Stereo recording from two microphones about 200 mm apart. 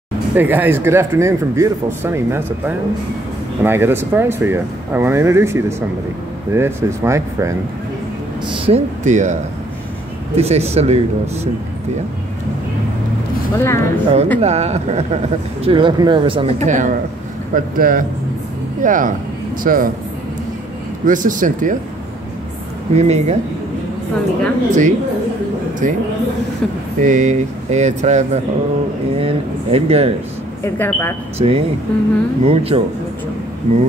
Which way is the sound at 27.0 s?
40° right (ahead or behind).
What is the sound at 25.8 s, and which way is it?
Speech, 40° right (ahead or behind).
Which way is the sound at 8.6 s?
35° right (ahead or behind).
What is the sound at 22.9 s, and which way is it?
Speech, 35° right (ahead or behind).